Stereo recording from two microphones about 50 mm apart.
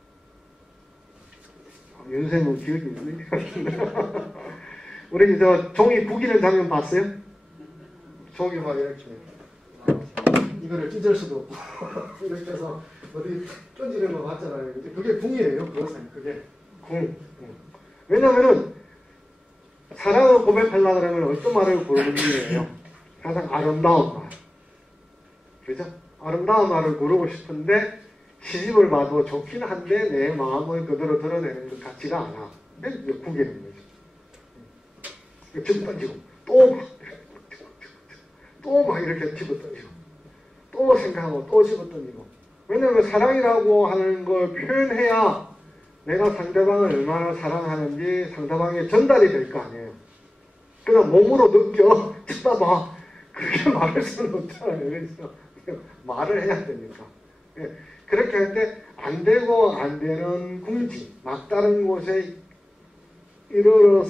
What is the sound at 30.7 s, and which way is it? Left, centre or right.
Speech, centre.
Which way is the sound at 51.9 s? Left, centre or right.
Centre.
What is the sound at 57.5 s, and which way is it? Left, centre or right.
A man's voice, centre.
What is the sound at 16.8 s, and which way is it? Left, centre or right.
Speech, centre.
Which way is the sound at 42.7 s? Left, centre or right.
Centre.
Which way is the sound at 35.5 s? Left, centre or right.
Centre.